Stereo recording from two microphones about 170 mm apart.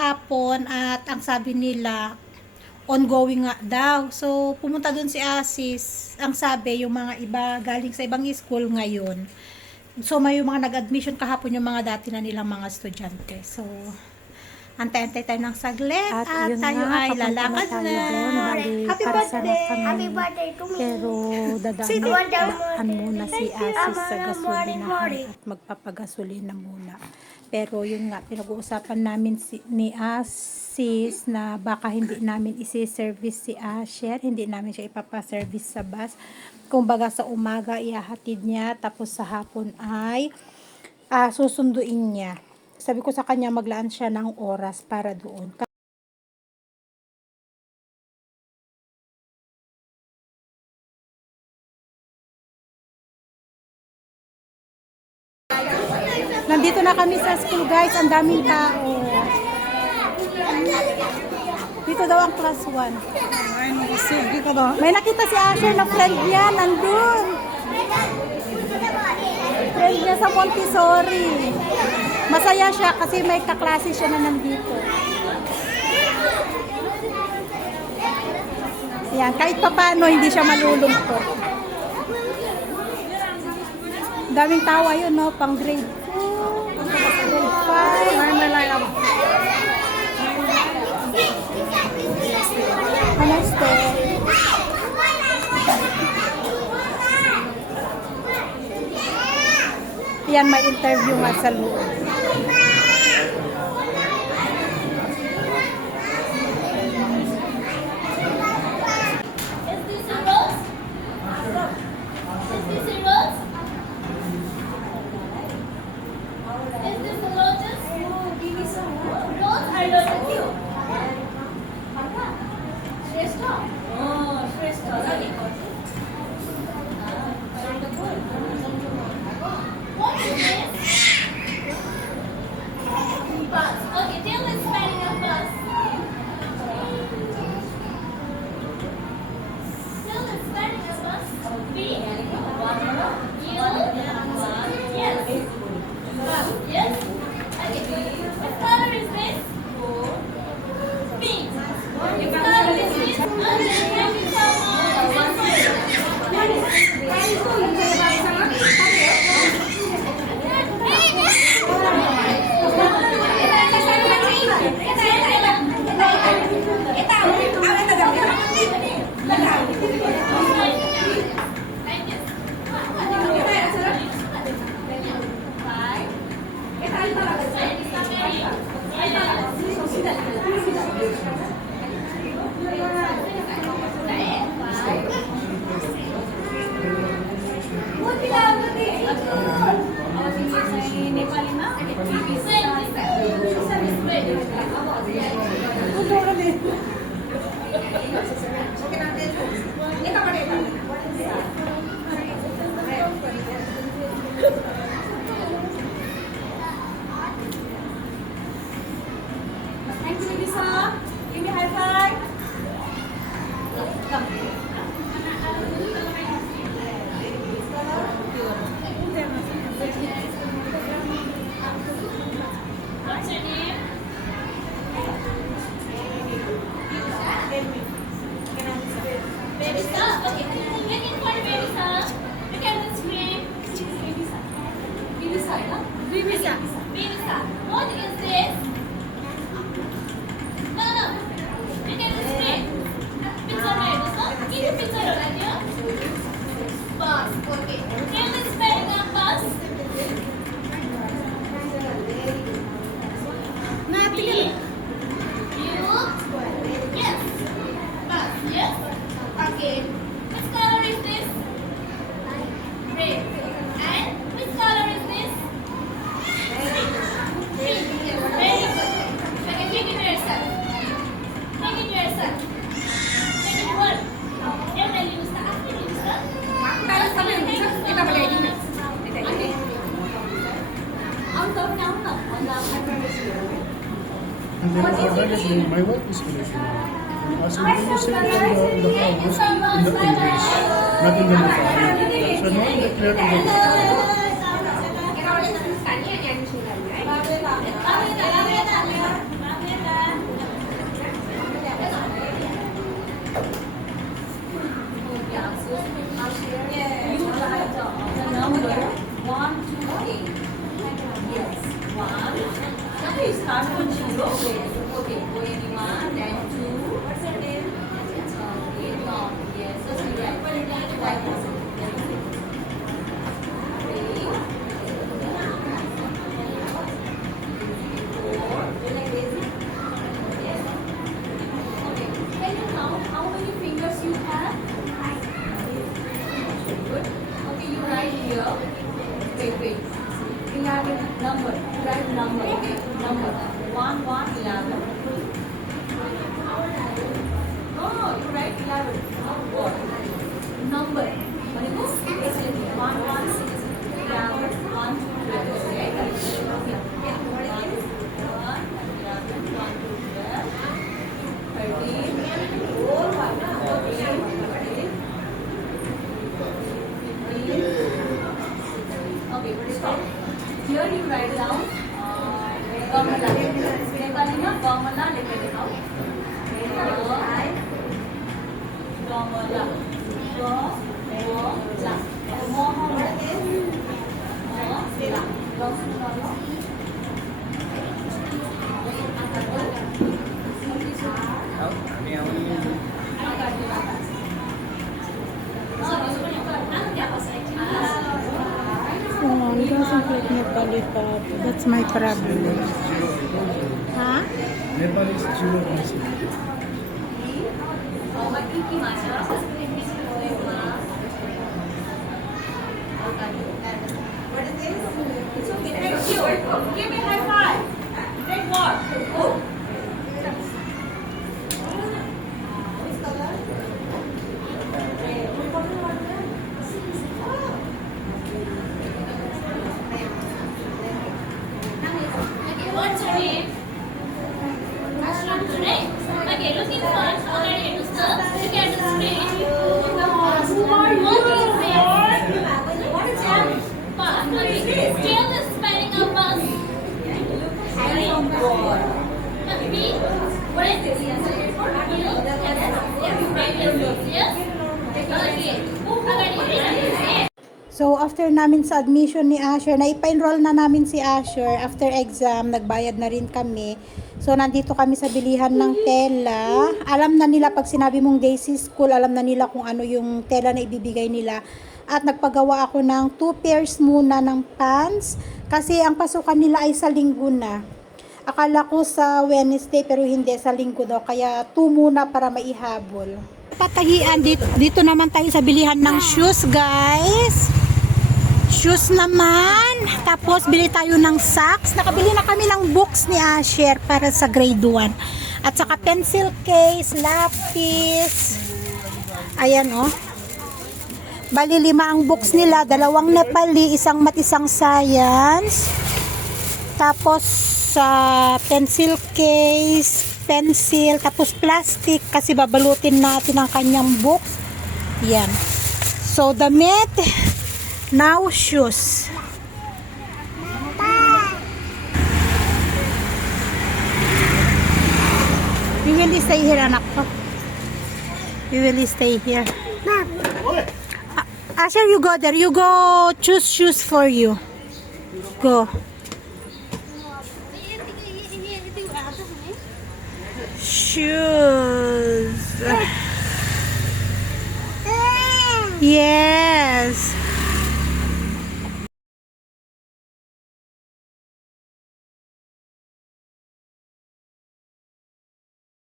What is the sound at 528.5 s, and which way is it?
Speech, 20° right (ahead or behind).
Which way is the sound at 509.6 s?
20° right (ahead or behind).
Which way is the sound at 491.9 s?
Centre (ahead or behind).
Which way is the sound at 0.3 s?
Centre (ahead or behind).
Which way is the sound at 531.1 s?
15° right (ahead or behind).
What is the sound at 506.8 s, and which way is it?
A woman's voice, 15° right (ahead or behind).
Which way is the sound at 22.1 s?
15° right (ahead or behind).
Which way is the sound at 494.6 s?
35° right (ahead or behind).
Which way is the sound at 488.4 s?
25° right (ahead or behind).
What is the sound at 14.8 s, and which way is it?
Speech, centre (ahead or behind).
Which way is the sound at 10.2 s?
5° right (ahead or behind).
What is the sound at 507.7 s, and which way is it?
Speech, 5° right (ahead or behind).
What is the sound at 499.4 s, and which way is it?
A woman's voice, 25° right (ahead or behind).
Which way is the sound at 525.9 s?
35° right (ahead or behind).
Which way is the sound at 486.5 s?
35° right (ahead or behind).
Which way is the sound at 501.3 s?
15° right (ahead or behind).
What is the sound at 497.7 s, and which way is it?
A woman's voice, 30° right (ahead or behind).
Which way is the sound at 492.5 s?
20° right (ahead or behind).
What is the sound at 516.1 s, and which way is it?
Speech, 20° right (ahead or behind).